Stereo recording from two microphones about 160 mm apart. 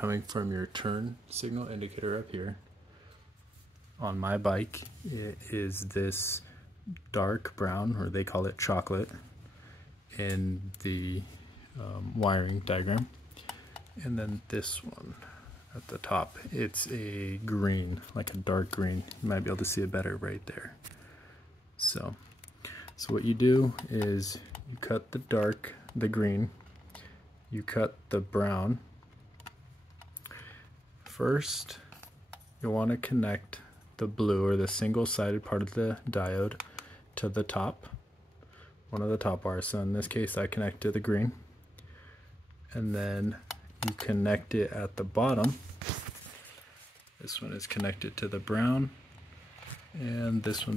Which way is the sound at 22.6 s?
20° left (ahead or behind).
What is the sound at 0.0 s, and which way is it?
Speech, 20° right (ahead or behind).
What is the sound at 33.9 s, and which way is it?
Speech, centre (ahead or behind).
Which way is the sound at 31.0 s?
Centre (ahead or behind).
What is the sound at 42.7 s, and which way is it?
Speech, centre (ahead or behind).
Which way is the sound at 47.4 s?
15° left (ahead or behind).